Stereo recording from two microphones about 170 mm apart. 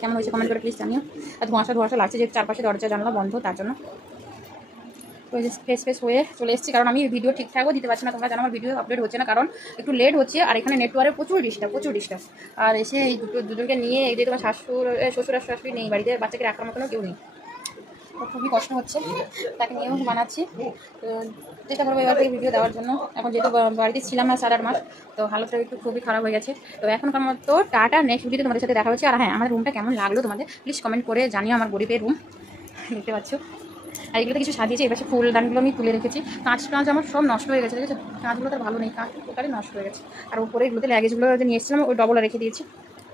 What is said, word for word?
কেমন হয়েছে কমেন্ট করে প্লিজ জানিও। আর ধোঁয়াশা ধোঁয়াশা লাগছে যে চারপাশে দরজা জানলা বন্ধ, তার জন্য তো ফেস ফেস হয়ে চলে এসেছি, কারণ আমি ভিডিও ঠিকঠাকও দিতে পারছি না। তোমরা জানো আমার ভিডিও আপলোড হচ্ছে না, কারণ একটু লেট হচ্ছে, আর এখানে নেটওয়ার্কে প্রচুর ডিস্টার্ব প্রচুর ডিস্টার্ব আর এসে এই দুটো দুজনকে নিয়ে এই যে তোমার শাশুর শ্বশুর আর শাশুড়ি নেই বাড়িতে, বাচ্চাকে রাখার মতনও কেউ নেই, তো খুবই কষ্ট হচ্ছে, তাকে নিয়েও বানাচ্ছি। তো চেষ্টা করবো এবার থেকে ভিডিও দেওয়ার জন্য। এখন যেহেতু বাড়িতে ছিলাম না চার আট মাস, তো হালতটা একটু খুবই খারাপ হয়ে গেছে। তো এখনকার মতো টাটা, নেক্সট ভিডিওতে তোমাদের সাথে দেখা হচ্ছে। আর হ্যাঁ, আমার রুমটা কেমন লাগলো তোমাদের প্লিজ কমেন্ট করে জানিও। আমার গরিবের রুম দেখতে পাচ্ছ, আর এগুলোতে কিছু সাজিয়েছি, এই পাশে ফুলদানগুলো আমি তুলে রেখেছি। কাঁচ টাঁচ আমার সব নষ্ট হয়ে গেছে, দেখেছো কাঁচগুলো তো ভালো নেই, কাঁচ টোটালি নষ্ট হয়ে গেছে। আর উপরে এগুলোতে ল্যাগেজগুলো যে নিয়ে এসেছিলাম ওই ডবল রেখে দিয়েছি।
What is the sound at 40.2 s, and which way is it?
A woman's voice, 5° right (ahead or behind).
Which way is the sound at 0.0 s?
20° right (ahead or behind).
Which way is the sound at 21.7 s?
20° right (ahead or behind).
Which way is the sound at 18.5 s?
20° right (ahead or behind).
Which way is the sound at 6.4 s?
20° right (ahead or behind).